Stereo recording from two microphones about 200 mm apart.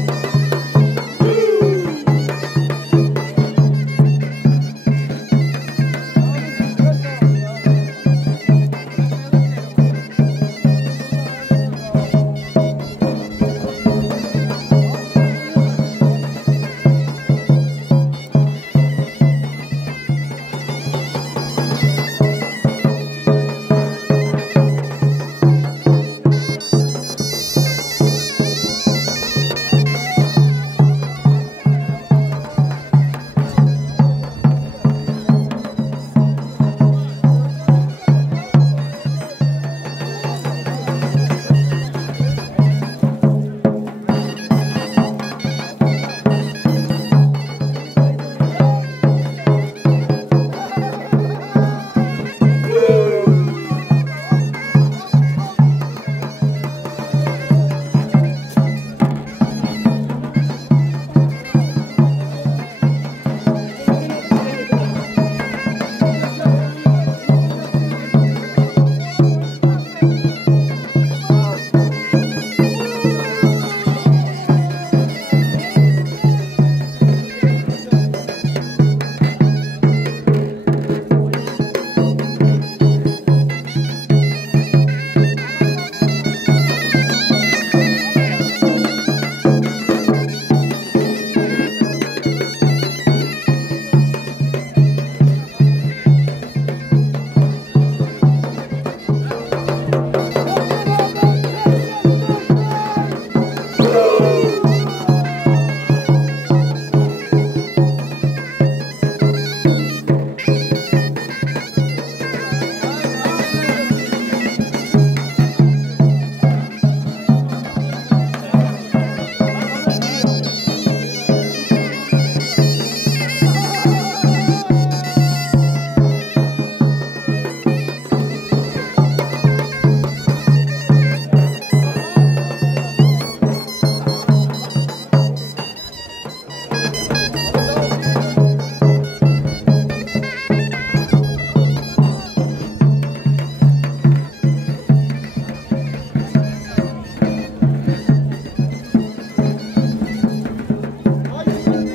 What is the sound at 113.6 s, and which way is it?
Bagpipes, 40° right (ahead or behind).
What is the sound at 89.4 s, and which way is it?
Bagpipes, 10° left (ahead or behind).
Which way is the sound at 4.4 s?
50° left (ahead or behind).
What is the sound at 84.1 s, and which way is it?
Bagpipes, 45° right (ahead or behind).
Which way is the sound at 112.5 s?
55° right (ahead or behind).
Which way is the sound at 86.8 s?
60° right (ahead or behind).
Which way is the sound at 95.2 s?
35° left (ahead or behind).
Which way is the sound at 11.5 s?
40° left (ahead or behind).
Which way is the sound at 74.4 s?
45° right (ahead or behind).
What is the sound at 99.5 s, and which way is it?
Music, 5° right (ahead or behind).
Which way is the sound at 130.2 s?
20° right (ahead or behind).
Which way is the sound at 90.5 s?
35° left (ahead or behind).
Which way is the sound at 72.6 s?
5° right (ahead or behind).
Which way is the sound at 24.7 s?
10° right (ahead or behind).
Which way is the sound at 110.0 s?
40° right (ahead or behind).